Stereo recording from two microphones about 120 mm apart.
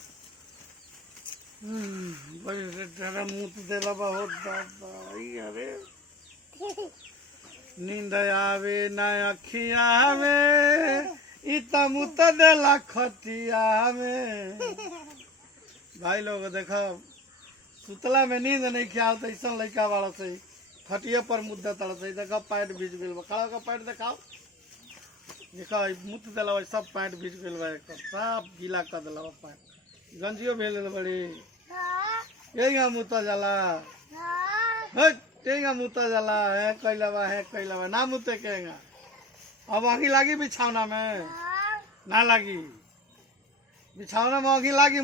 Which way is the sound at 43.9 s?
25° right (ahead or behind).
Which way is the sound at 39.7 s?
25° right (ahead or behind).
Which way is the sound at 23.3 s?
30° right (ahead or behind).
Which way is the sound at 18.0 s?
25° right (ahead or behind).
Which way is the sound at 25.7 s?
30° right (ahead or behind).